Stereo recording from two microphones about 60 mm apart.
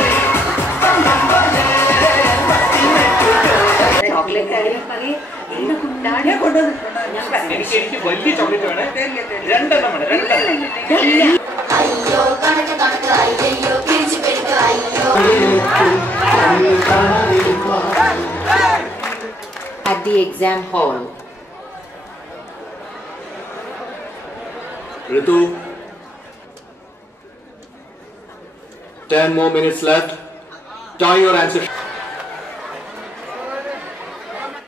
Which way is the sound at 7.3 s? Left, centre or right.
Left.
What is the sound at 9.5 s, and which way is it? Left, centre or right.
Speech, left.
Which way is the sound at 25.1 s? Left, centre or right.
Left.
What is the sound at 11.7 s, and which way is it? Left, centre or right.
Music, right.